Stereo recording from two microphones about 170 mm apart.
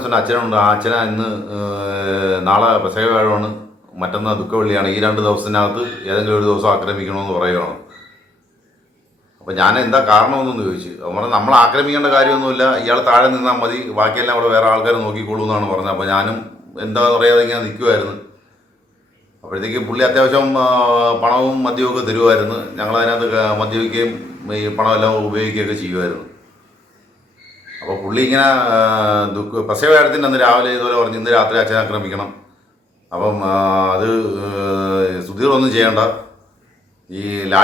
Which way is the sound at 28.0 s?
10° right (ahead or behind).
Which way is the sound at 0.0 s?
5° right (ahead or behind).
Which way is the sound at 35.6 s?
5° right (ahead or behind).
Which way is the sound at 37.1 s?
5° right (ahead or behind).